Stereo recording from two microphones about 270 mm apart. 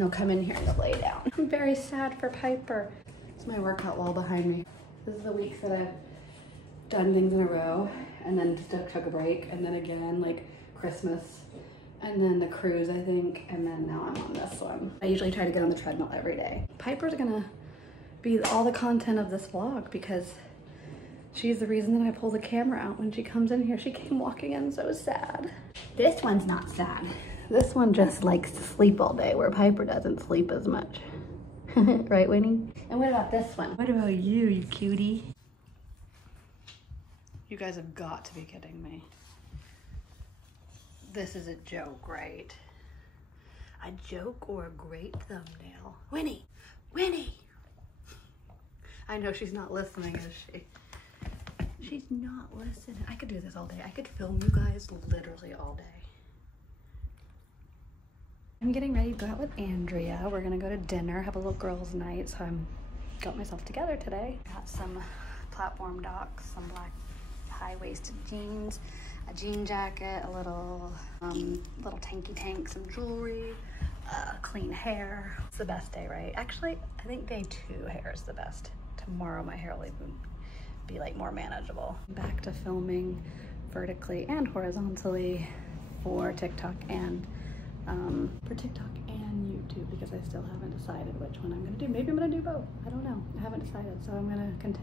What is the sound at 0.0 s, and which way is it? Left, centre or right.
Speech, centre.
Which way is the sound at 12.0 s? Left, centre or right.
Centre.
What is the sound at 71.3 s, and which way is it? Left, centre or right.
Speech, left.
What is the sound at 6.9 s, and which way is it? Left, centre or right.
A woman's voice, left.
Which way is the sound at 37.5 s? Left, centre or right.
Centre.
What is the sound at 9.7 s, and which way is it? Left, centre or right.
A woman's voice, centre.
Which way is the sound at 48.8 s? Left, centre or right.
Centre.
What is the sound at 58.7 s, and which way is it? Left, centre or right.
A woman's voice, centre.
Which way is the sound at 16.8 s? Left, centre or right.
Centre.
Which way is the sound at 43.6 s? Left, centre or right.
Centre.